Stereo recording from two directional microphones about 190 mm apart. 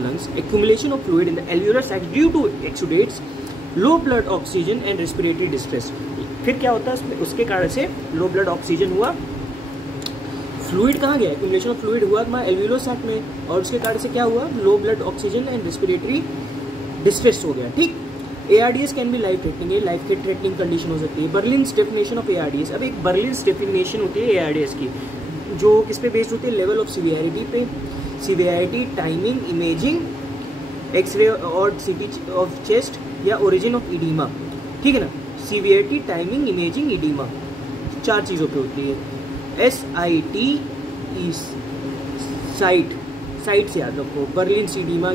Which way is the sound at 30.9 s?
15° right (ahead or behind).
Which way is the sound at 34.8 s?
20° right (ahead or behind).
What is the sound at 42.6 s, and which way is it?
Speech, 25° right (ahead or behind).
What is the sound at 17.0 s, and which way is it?
Speech, 25° right (ahead or behind).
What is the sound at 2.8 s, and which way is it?
Speech, 20° right (ahead or behind).